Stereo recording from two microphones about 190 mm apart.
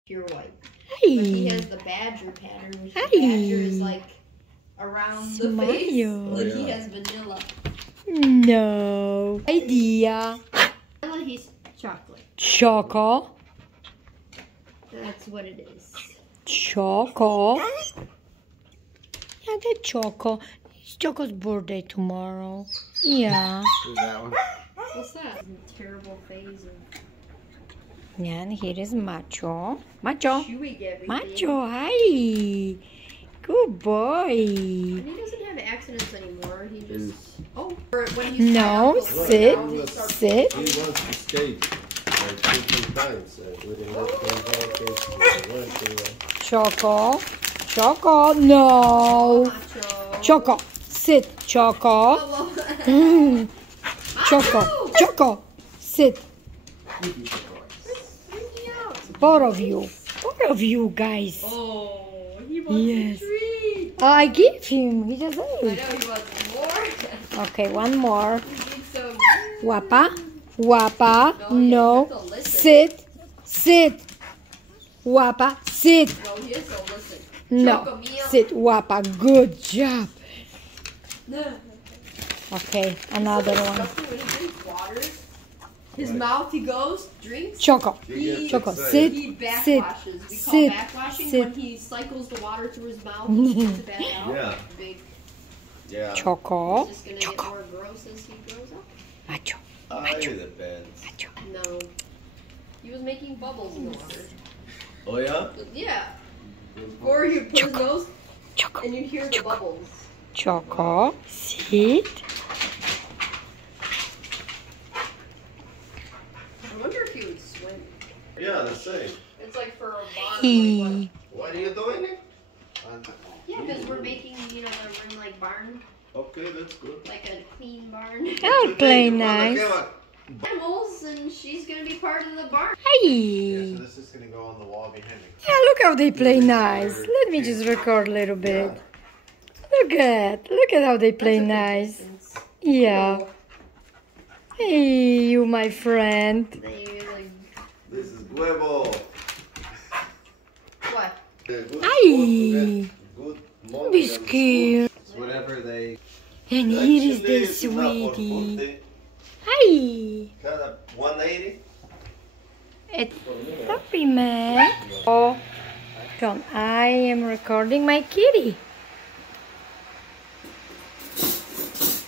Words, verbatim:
pure white. Hey. But he has the badger pattern, which hey. the badger is like around Smile. the face. Oh, like yeah. he has vanilla. No idea. Vanilla, he's chocolate. Choco. That's what it is. Choco. Yeah, the Choco. It's Choco's birthday tomorrow. Yeah. Who's that one? What's that? A terrible phase of... Yeah, and here is Macho. Macho. Macho, hi. Good boy. And he doesn't have accidents anymore. He just... Oh. When he's no, sit. Down, sit. He wants to skate. Like two, three times. Choco. Choco. No. Choco. Sit. Choco. Mm. Choco. Choco. Sit. Both of you. Both of you guys. Oh, he wants yes. a treat. Oh, I give him. He just ate. I know he wants more. Okay, one more. So Guapa. Guapa. No. no. Sit. Sit. Guapa. Sit. No, he has to listen. No. Sit. Guapa. Good job. Okay, another one. When he drinks water, his right. mouth, he goes, drinks. Choco. He, Choco. Sit. He backwashes. We call sit. backwashing sit. when he cycles the water through his mouth and spits it back out. Yeah. Big. Yeah. Choco. He's just going to get more gross as he grows up. Macho. Uh, Macho. Macho. No. He was making bubbles in the water. Oh, yeah? Yeah. Or you put Choco. his nose Choco. and you hear the Choco. bubbles. Choco. Sit. I wonder if he would swim. Yeah, the same. It's like for a barn. Like what? what are you doing it? Yeah, because we're making, you know, the room like barn. Okay, that's good. Like a clean barn. Oh, play nice. Animals, and she's gonna be part of the barn. Hey. Yeah, so this is gonna go on the wall behind me. Yeah, look how they play nice. Let me just record a little bit. Look at, look at how they play nice. Yeah. Cool. Hey, you, my friend. This is huevo. What? Ay. Don't be scared. It's whatever they. And here is the sweetie. Hi. one eighty. It's sorry, man. Oh, John, I am recording my kitty.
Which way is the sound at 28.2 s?
Centre (ahead or behind).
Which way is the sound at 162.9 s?
5° left (ahead or behind).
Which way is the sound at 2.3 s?
Centre (ahead or behind).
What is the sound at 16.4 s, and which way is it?
Speech, 10° right (ahead or behind).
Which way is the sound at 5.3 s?
5° right (ahead or behind).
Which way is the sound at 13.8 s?
5° right (ahead or behind).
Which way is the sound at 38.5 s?
Centre (ahead or behind).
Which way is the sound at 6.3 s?
35° left (ahead or behind).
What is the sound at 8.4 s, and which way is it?
Speech, centre (ahead or behind).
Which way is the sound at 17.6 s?
5° left (ahead or behind).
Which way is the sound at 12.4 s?
10° right (ahead or behind).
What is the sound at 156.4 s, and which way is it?
Speech, 5° left (ahead or behind).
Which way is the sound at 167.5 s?
Centre (ahead or behind).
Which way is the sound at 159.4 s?
5° left (ahead or behind).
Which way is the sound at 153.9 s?
5° right (ahead or behind).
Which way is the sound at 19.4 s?
Centre (ahead or behind).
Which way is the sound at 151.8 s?
5° right (ahead or behind).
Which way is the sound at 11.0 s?
40° right (ahead or behind).